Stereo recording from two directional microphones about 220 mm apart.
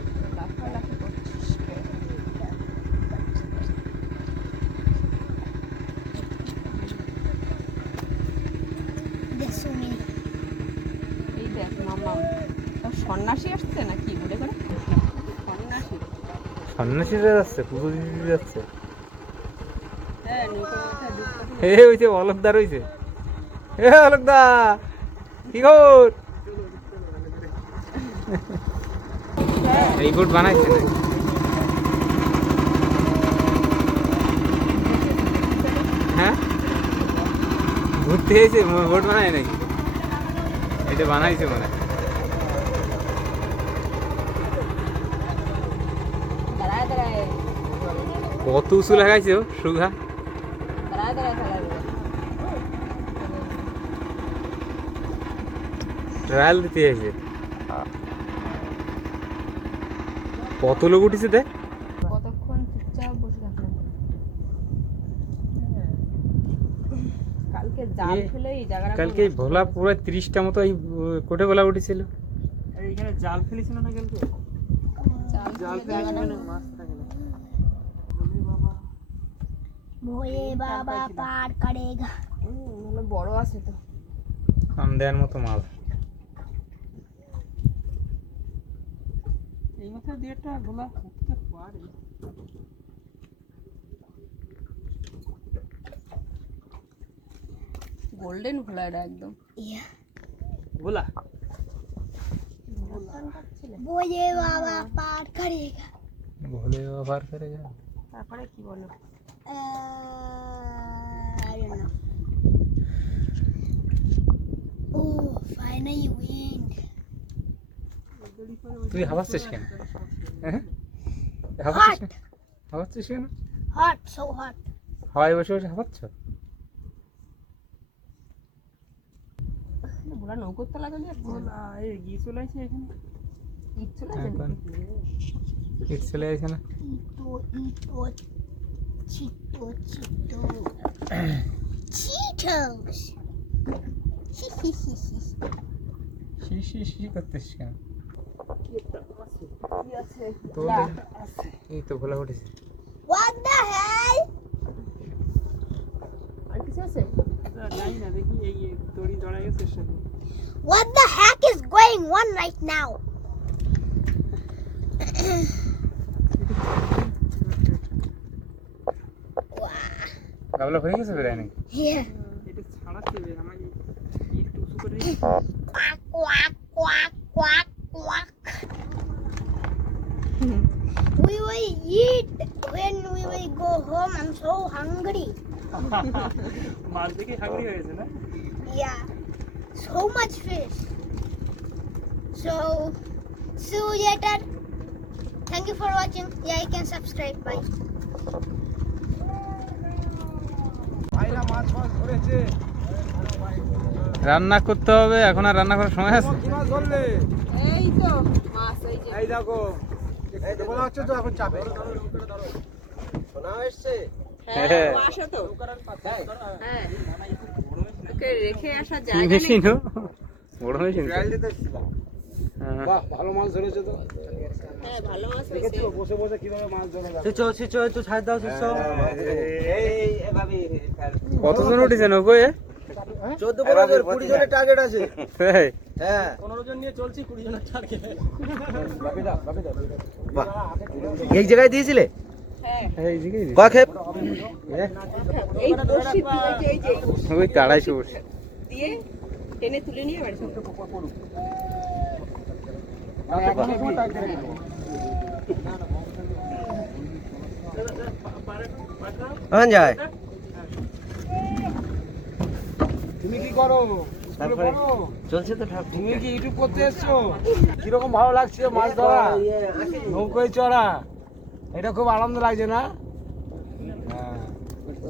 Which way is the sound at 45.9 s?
Centre (ahead or behind).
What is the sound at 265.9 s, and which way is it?
Speech, 45° left (ahead or behind).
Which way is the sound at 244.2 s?
10° left (ahead or behind).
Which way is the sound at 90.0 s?
Centre (ahead or behind).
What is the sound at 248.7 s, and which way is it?
Speech, 35° left (ahead or behind).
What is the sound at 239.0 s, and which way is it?
Speech, centre (ahead or behind).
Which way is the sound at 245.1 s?
30° left (ahead or behind).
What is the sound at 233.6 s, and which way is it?
Speech, 10° left (ahead or behind).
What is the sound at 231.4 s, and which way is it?
Speech, 15° right (ahead or behind).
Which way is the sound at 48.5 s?
5° right (ahead or behind).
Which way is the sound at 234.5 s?
15° right (ahead or behind).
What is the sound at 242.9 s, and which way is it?
Speech, 10° right (ahead or behind).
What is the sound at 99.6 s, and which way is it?
A child's voice, 30° left (ahead or behind).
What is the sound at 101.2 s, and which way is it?
Speech, 15° right (ahead or behind).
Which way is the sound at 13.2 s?
20° left (ahead or behind).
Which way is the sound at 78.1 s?
15° left (ahead or behind).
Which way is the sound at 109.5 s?
20° left (ahead or behind).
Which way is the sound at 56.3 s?
10° right (ahead or behind).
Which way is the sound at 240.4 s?
5° left (ahead or behind).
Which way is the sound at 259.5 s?
Centre (ahead or behind).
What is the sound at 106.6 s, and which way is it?
Speech, centre (ahead or behind).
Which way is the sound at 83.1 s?
10° left (ahead or behind).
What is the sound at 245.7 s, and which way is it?
Speech, 15° right (ahead or behind).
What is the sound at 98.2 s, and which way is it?
Child singing, 15° left (ahead or behind).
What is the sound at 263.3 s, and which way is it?
Speech, 45° left (ahead or behind).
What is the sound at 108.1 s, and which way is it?
Child singing, 10° left (ahead or behind).